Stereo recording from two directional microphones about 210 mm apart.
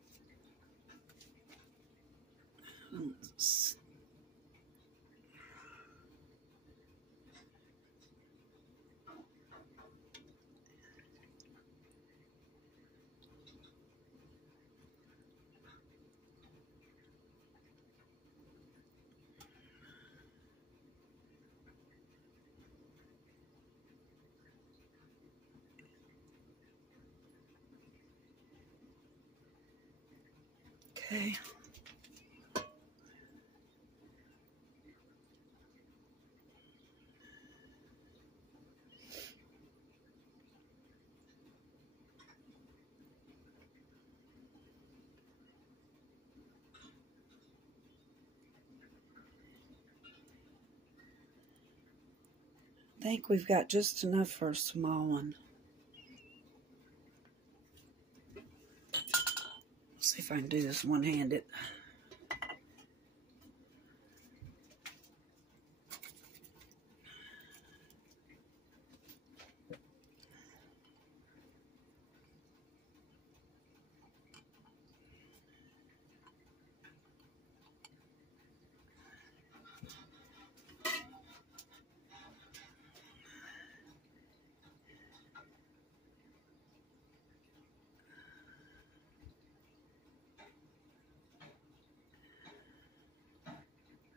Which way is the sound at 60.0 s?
40° right (ahead or behind).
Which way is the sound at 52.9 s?
30° right (ahead or behind).